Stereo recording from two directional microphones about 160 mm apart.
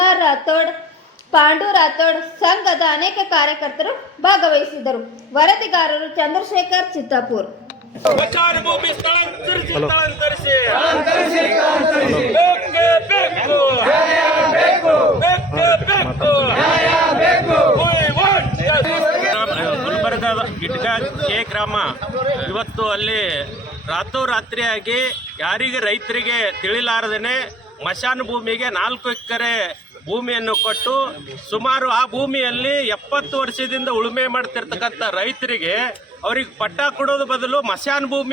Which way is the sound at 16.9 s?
Centre (ahead or behind).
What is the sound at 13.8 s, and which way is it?
Battle cry, 5° right (ahead or behind).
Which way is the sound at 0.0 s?
20° left (ahead or behind).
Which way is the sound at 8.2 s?
30° left (ahead or behind).